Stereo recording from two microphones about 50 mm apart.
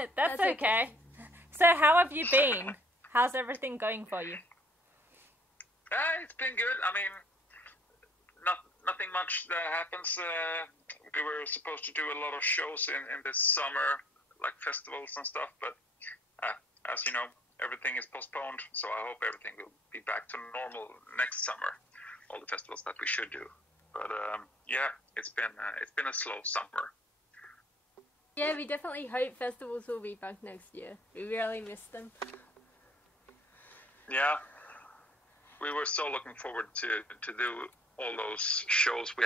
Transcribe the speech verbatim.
That's, That's okay. okay. So how have you been? How's everything going for you? Uh, it's been good. I mean, not, nothing much that happens. Uh, we were supposed to do a lot of shows in, in this summer, like festivals and stuff, but uh, as you know, everything is postponed, so I hope everything will be back to normal next summer, all the festivals that we should do. But um, yeah, it's been uh, it's been a slow summer. Yeah, we definitely hope festivals will be back next year. We really miss them. Yeah, we were so looking forward to, to do all those shows we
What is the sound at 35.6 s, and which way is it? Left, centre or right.
Speech, left.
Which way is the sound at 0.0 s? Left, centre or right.
Right.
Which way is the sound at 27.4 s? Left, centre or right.
Left.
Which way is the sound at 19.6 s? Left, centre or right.
Left.